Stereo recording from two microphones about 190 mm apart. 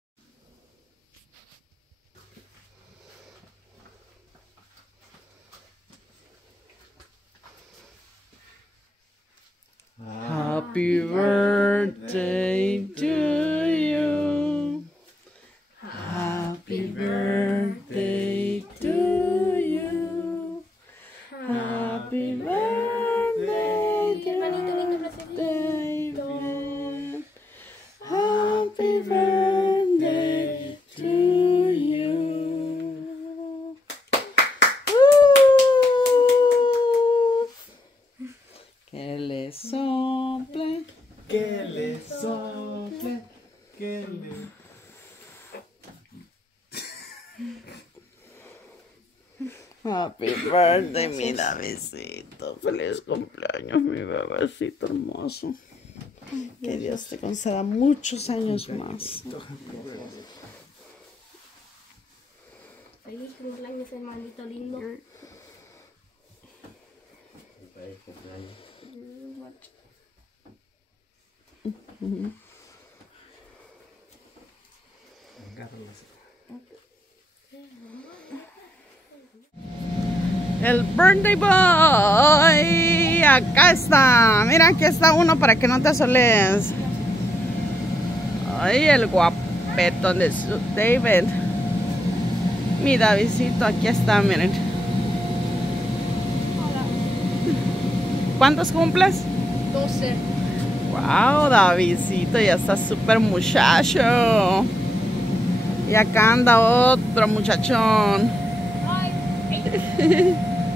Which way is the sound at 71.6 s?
30° left (ahead or behind).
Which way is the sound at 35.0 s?
25° left (ahead or behind).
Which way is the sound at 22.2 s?
10° left (ahead or behind).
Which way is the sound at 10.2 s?
5° left (ahead or behind).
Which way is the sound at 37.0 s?
25° left (ahead or behind).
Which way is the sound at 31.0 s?
25° left (ahead or behind).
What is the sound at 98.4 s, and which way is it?
Speech, centre (ahead or behind).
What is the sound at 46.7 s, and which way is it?
Cough, 60° left (ahead or behind).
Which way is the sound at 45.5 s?
55° left (ahead or behind).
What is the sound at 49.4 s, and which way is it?
Speech, 20° left (ahead or behind).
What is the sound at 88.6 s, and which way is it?
Speech, 5° left (ahead or behind).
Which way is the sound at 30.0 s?
25° left (ahead or behind).